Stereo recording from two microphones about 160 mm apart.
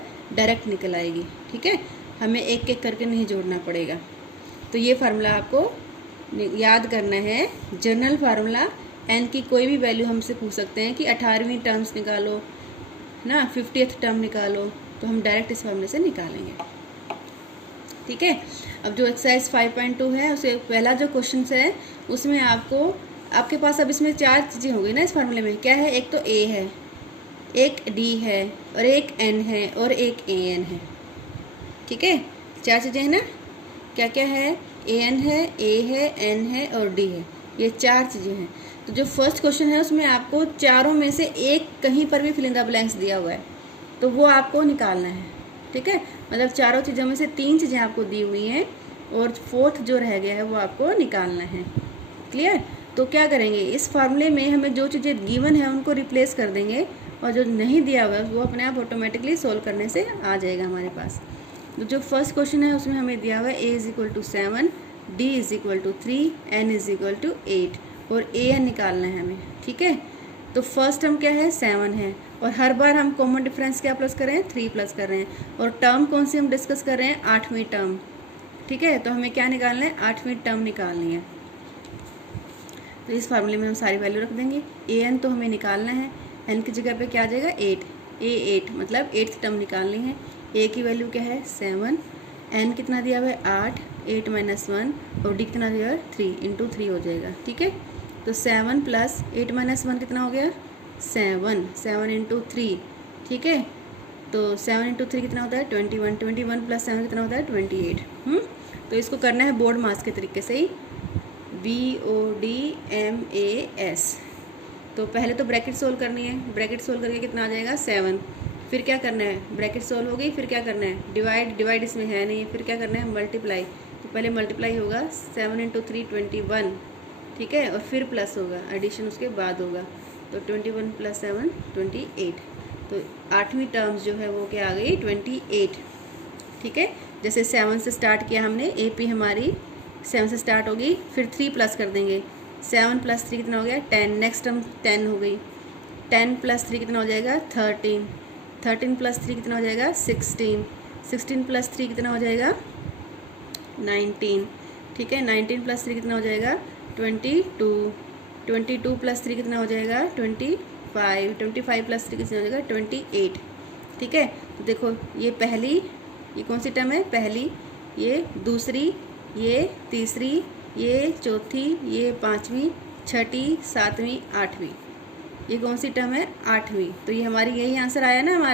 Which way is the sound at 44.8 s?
90° right.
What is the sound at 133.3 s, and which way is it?
A woman's voice, 90° right.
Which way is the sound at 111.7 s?
90° right.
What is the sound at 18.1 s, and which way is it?
A woman's voice, 90° right.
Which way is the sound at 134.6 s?
90° right.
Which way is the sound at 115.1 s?
90° right.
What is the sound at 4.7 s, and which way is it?
A woman's voice, 90° right.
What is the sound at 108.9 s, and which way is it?
A woman's voice, 90° right.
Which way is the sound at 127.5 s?
90° right.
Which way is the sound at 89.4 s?
90° right.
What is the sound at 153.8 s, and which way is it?
A woman's voice, 90° right.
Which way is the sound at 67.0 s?
90° right.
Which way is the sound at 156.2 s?
90° right.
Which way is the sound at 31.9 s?
75° right (ahead or behind).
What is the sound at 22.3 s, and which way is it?
A woman's voice, 90° right.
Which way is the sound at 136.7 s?
90° right.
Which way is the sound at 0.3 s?
90° right.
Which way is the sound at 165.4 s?
90° right.